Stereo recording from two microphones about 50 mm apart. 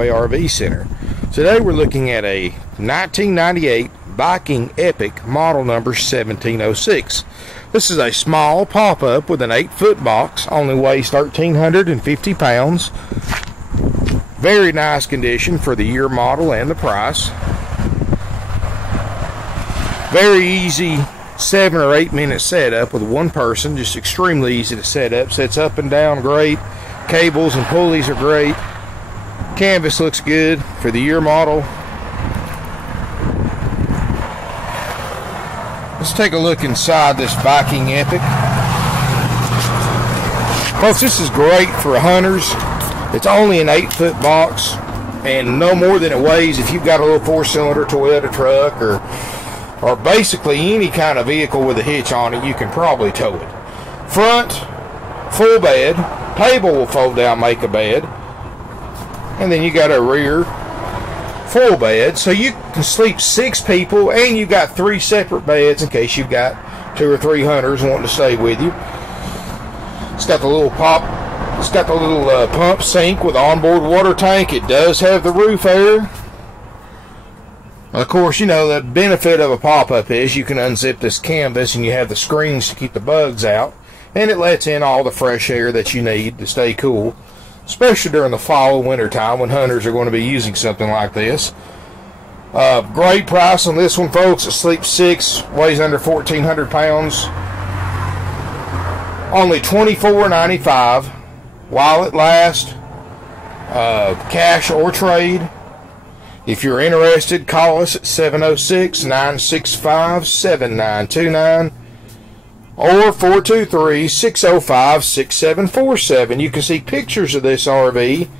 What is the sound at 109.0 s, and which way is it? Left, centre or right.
Speech, left.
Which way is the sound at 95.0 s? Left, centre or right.
Left.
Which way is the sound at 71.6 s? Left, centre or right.
Left.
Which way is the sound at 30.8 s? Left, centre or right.
Centre.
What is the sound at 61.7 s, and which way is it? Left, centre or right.
Speech, centre.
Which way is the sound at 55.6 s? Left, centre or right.
Centre.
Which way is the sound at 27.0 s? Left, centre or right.
Centre.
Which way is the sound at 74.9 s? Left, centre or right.
Left.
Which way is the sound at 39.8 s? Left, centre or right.
Left.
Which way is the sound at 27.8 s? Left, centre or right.
Left.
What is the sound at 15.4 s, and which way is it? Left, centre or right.
Speech, centre.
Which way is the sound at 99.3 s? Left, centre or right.
Left.